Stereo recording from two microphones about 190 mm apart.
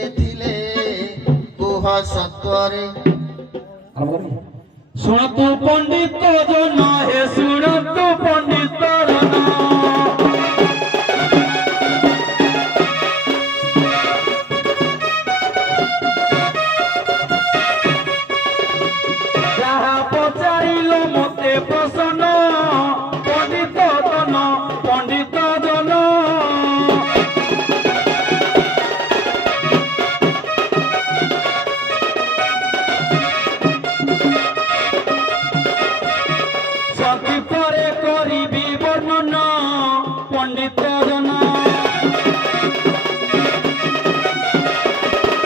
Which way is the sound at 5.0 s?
30° right (ahead or behind).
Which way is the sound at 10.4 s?
10° left (ahead or behind).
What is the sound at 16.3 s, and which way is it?
Music, 5° left (ahead or behind).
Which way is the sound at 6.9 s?
15° right (ahead or behind).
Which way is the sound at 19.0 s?
10° left (ahead or behind).